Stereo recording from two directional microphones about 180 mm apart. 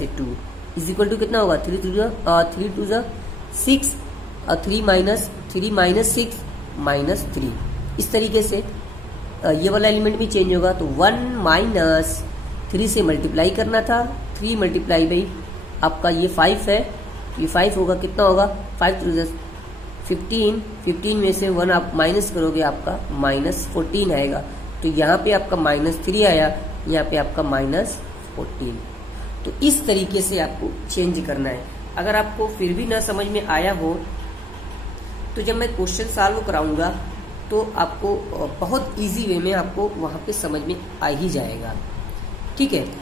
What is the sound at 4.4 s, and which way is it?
A woman's voice, 15° left (ahead or behind).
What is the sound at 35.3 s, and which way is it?
A woman's voice, 15° left (ahead or behind).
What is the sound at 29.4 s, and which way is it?
A woman's voice, 20° left (ahead or behind).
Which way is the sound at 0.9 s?
10° left (ahead or behind).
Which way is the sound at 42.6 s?
20° left (ahead or behind).